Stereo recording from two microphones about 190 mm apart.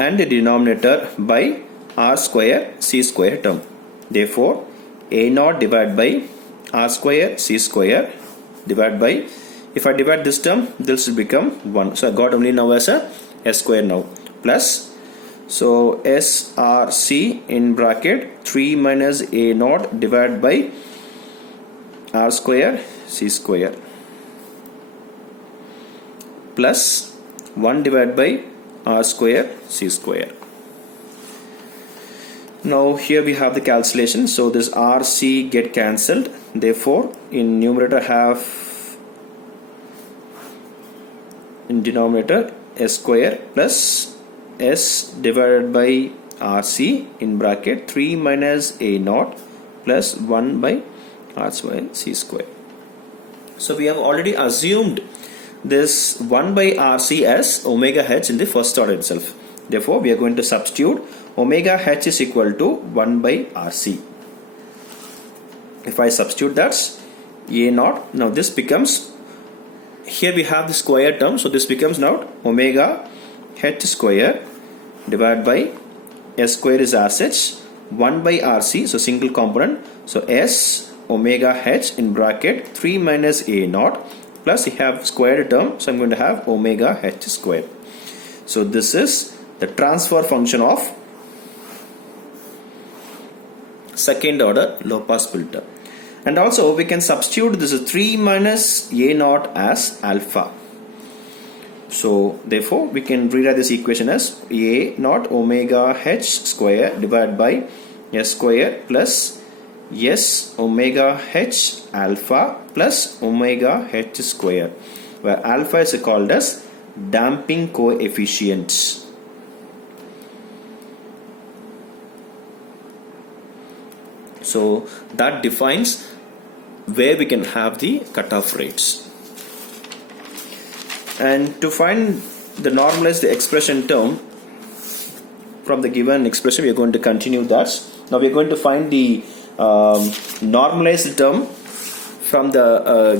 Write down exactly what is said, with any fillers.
and the denominator by r square c square term. Therefore, a naught divided by r square c square divided by, if I divide this term, this will become one. So I got only now as a s square now, plus, so src in bracket three minus a naught divided by r square c square plus one divided by r square c square. Now here we have the cancellation, so this rc get cancelled. Therefore, in numerator have, in denominator, s square plus s divided by rc in bracket three minus a naught plus one by r square c square. So we have already assumed this one by rc as omega h in the first order itself. Therefore, we are going to substitute omega h is equal to one by rc. If I substitute, that's a naught. Now this becomes, here we have the square term, so this becomes now omega h square divided by s square is as such one by rc, so single component, so s omega h in bracket three minus a naught plus we have square term, so I'm going to have omega h square. So this is the transfer function of second order low pass filter. And also we can substitute this is three minus a naught as alpha. So therefore we can rewrite this equation as a naught omega h square divided by s square plus s omega h alpha plus omega h square, where alpha is called as damping coefficient. So that defines where we can have the cutoff rates. And to find the normalize the expression term from the given expression, we are going to continue that. Now we are going to find the um, normalized term from the uh,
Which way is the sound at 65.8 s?
50° left (ahead or behind).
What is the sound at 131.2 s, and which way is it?
Speech, 55° left (ahead or behind).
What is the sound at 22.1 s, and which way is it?
Speech, 55° left (ahead or behind).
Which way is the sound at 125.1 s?
65° left (ahead or behind).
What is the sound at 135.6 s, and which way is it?
Speech, 55° left (ahead or behind).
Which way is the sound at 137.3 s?
35° left (ahead or behind).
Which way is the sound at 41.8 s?
50° left (ahead or behind).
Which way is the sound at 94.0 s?
65° left (ahead or behind).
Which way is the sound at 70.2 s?
60° left (ahead or behind).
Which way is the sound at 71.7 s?
60° left (ahead or behind).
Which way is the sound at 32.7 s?
55° left (ahead or behind).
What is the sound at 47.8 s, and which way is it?
Speech, 50° left (ahead or behind).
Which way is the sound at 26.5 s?
60° left (ahead or behind).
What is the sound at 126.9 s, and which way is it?
Speech, 65° left (ahead or behind).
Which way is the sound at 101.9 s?
50° left (ahead or behind).